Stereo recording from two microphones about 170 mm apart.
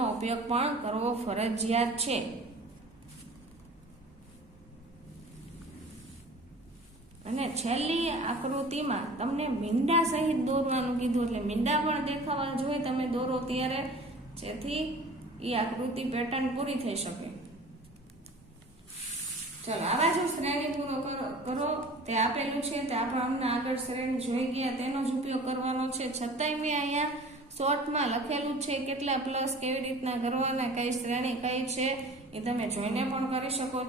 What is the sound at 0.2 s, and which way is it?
A woman's voice, 35° right (ahead or behind).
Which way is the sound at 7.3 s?
40° right (ahead or behind).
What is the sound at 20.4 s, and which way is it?
A woman's voice, 40° right (ahead or behind).